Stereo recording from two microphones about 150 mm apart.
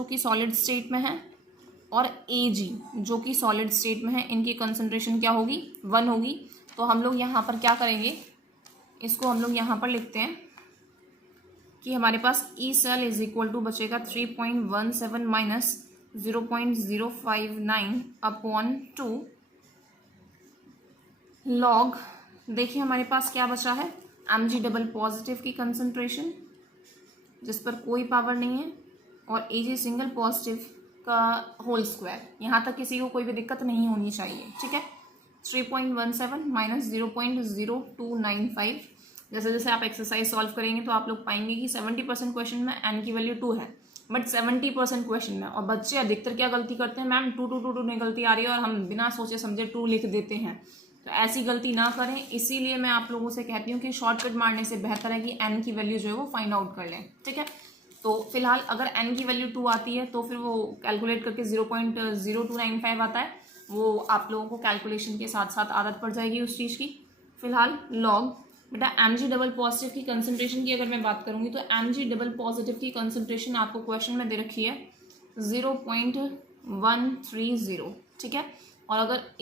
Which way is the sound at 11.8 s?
15° right (ahead or behind).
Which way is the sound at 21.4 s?
20° right (ahead or behind).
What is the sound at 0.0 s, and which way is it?
A woman's voice, 25° right (ahead or behind).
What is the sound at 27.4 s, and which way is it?
A woman's voice, 20° right (ahead or behind).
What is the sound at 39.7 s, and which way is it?
A woman's voice, 15° right (ahead or behind).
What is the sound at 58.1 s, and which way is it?
Speech, 20° right (ahead or behind).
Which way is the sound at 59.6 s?
15° right (ahead or behind).